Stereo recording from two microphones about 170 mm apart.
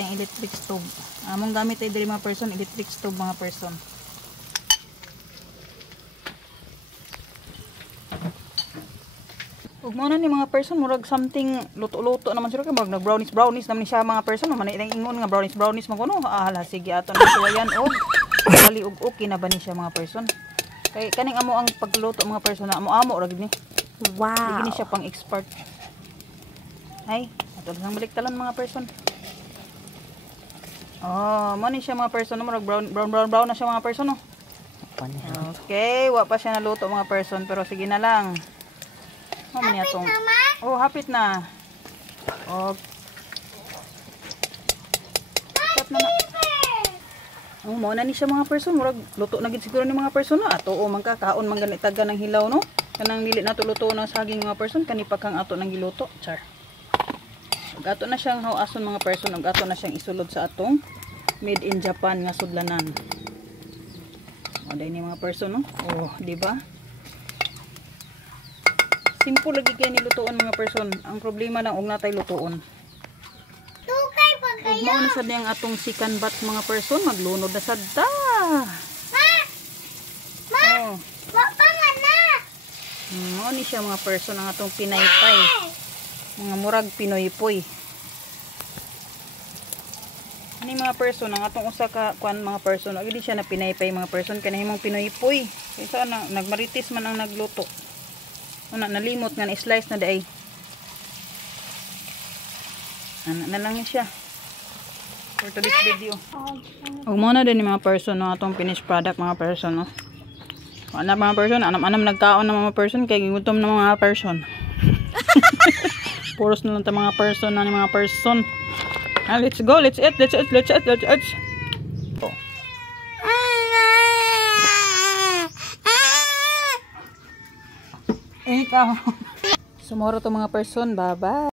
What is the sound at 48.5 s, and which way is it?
Speech, 15° right (ahead or behind).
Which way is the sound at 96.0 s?
5° left (ahead or behind).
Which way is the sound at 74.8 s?
25° right (ahead or behind).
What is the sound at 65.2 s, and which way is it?
Speech, 40° right (ahead or behind).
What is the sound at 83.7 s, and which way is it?
Speech, 20° right (ahead or behind).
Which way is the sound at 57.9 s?
25° right (ahead or behind).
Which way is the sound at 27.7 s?
Centre (ahead or behind).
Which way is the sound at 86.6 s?
15° right (ahead or behind).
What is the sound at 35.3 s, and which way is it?
Speech, centre (ahead or behind).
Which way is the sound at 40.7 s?
5° left (ahead or behind).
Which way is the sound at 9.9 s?
5° right (ahead or behind).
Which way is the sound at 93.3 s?
15° right (ahead or behind).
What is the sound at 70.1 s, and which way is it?
A child's voice, 5° right (ahead or behind).